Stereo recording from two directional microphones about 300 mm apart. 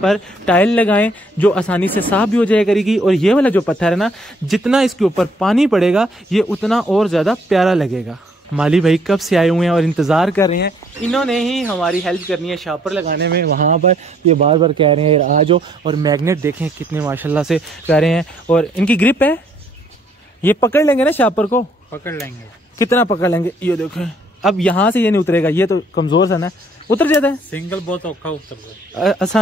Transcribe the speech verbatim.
पर टाइल लगाएं जो आसानी से साफ भी हो जाया करेगी। और ये वाला जो पत्थर है ना, जितना इसके ऊपर पानी पड़ेगा ये उतना और ज़्यादा प्यारा लगेगा। माली भाई कब से आए हुए हैं और इंतज़ार कर रहे हैं, इन्होंने ही हमारी हेल्प करनी है शापर लगाने में। वहाँ पर ये बार बार कह रहे हैं आ जाओ। और मैग्नेट देखें कितने माशाल्लाह से कह रहे हैं। और इनकी ग्रिप है, ये पकड़ लेंगे ना शापर को, पकड़ लेंगे। कितना पकड़ लेंगे ये देखें। अब यहाँ से ये नहीं उतरेगा, ये तो कमज़ोर सा ना, उतर जाता है। सिंगल बहुत औखा उतर जाता है।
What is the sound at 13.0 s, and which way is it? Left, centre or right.
Speech, right.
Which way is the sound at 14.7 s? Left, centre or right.
Centre.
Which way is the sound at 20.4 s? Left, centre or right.
Centre.